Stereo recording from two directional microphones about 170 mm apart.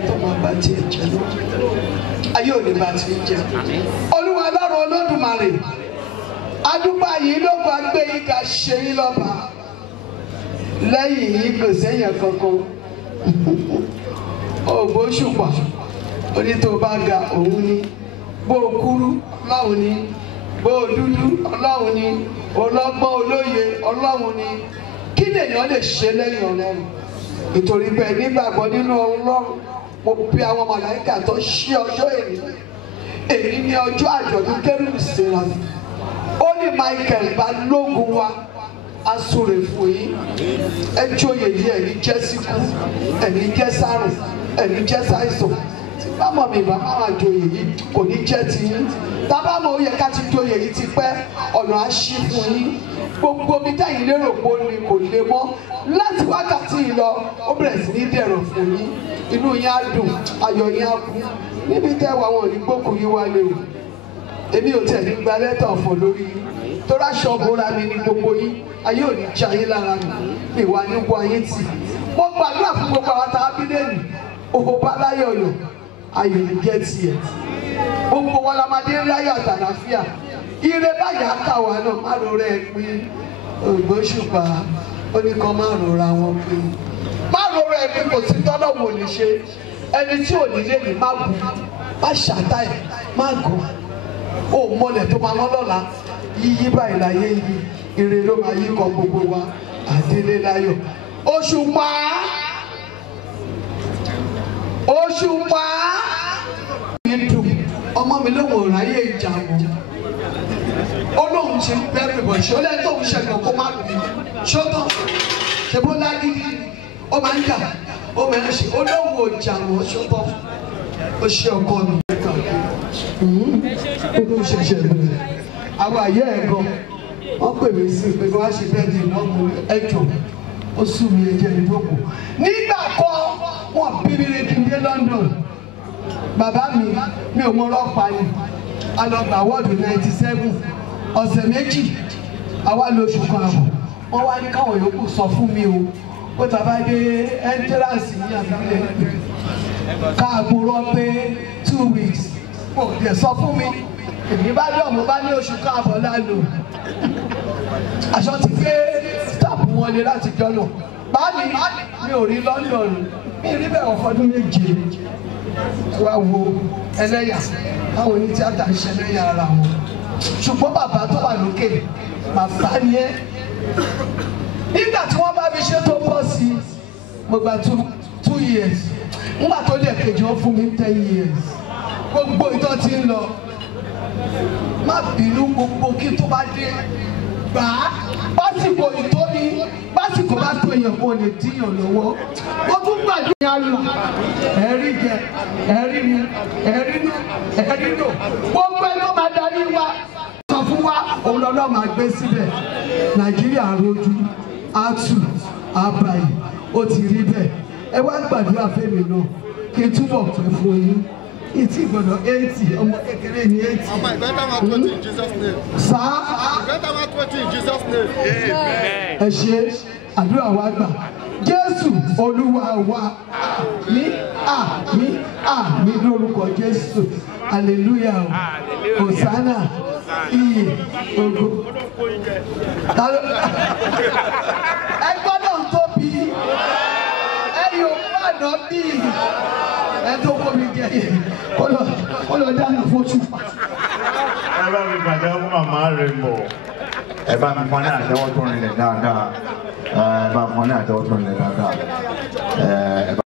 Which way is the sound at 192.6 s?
5° right (ahead or behind).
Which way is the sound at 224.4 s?
5° right (ahead or behind).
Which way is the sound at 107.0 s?
5° right (ahead or behind).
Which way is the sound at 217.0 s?
10° left (ahead or behind).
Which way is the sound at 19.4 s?
5° right (ahead or behind).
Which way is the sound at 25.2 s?
5° right (ahead or behind).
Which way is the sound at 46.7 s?
30° right (ahead or behind).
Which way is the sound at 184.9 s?
5° right (ahead or behind).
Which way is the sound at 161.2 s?
5° right (ahead or behind).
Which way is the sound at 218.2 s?
25° left (ahead or behind).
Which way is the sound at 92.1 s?
5° right (ahead or behind).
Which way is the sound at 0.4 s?
5° right (ahead or behind).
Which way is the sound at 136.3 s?
5° right (ahead or behind).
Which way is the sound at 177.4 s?
5° right (ahead or behind).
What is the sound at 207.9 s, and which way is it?
A man's voice, 5° right (ahead or behind).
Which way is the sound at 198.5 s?
5° right (ahead or behind).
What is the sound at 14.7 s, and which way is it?
A man's voice, 5° right (ahead or behind).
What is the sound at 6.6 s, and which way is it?
A man's voice, 5° right (ahead or behind).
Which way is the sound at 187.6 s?
5° right (ahead or behind).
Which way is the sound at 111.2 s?
5° right (ahead or behind).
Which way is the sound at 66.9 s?
5° right (ahead or behind).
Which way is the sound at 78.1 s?
5° right (ahead or behind).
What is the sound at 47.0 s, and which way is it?
A man's voice, 5° right (ahead or behind).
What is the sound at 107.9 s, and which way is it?
A man's voice, 5° right (ahead or behind).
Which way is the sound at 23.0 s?
5° right (ahead or behind).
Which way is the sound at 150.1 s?
5° right (ahead or behind).